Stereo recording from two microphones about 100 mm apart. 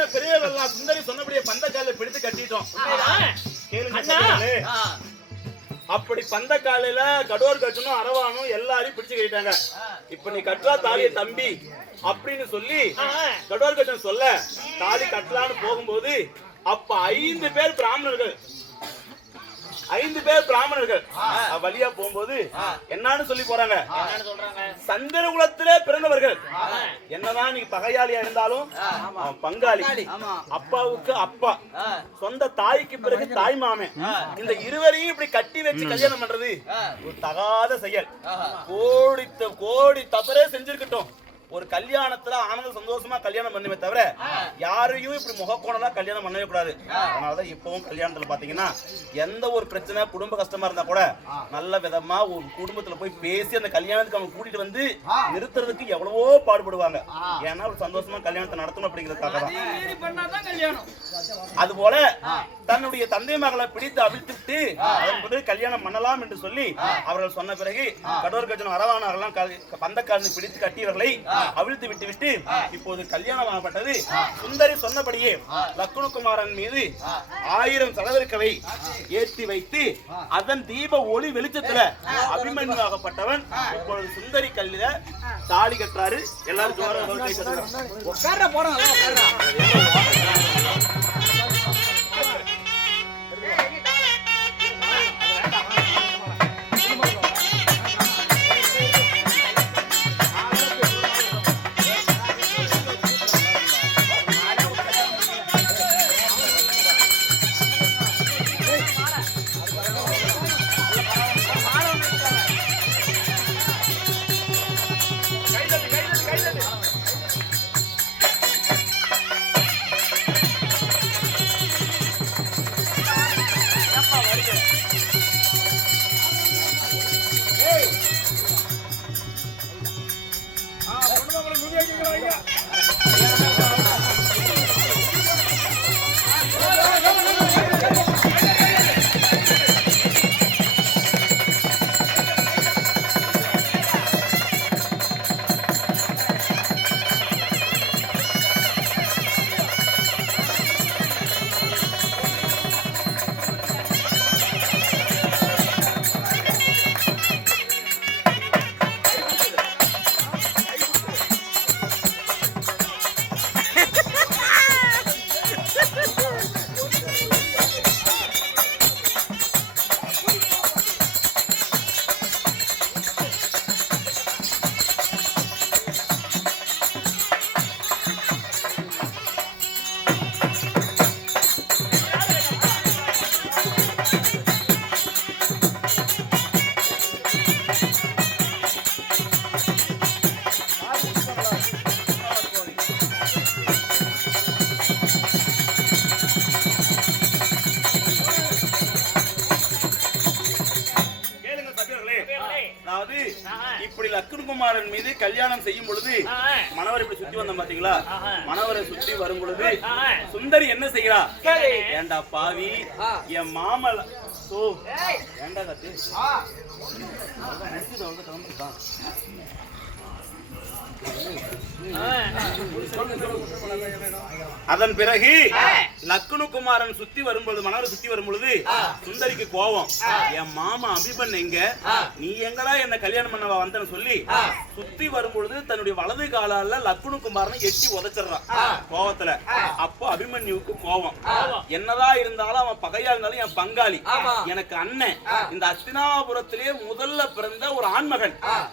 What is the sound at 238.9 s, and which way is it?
Speech, 45° left (ahead or behind).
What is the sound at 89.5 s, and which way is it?
Speech, 10° left (ahead or behind).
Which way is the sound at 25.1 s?
5° left (ahead or behind).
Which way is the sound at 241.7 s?
40° left (ahead or behind).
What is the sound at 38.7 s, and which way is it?
A man's voice, 5° right (ahead or behind).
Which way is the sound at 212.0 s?
50° left (ahead or behind).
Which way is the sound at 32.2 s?
Centre (ahead or behind).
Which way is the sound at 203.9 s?
55° left (ahead or behind).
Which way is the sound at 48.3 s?
10° right (ahead or behind).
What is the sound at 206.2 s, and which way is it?
A man's voice, 25° left (ahead or behind).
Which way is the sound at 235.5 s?
45° left (ahead or behind).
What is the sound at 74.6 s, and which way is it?
A man's voice, 35° left (ahead or behind).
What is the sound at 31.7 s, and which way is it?
Speech, 25° right (ahead or behind).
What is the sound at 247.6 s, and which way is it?
Speech, 55° left (ahead or behind).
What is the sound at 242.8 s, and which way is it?
A man's voice, 30° left (ahead or behind).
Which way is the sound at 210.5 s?
55° left (ahead or behind).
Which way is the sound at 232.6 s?
40° left (ahead or behind).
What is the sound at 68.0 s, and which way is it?
A man's voice, 5° right (ahead or behind).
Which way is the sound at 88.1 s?
30° right (ahead or behind).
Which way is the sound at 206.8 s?
45° left (ahead or behind).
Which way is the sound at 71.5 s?
25° right (ahead or behind).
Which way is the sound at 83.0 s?
25° left (ahead or behind).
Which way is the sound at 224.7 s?
30° left (ahead or behind).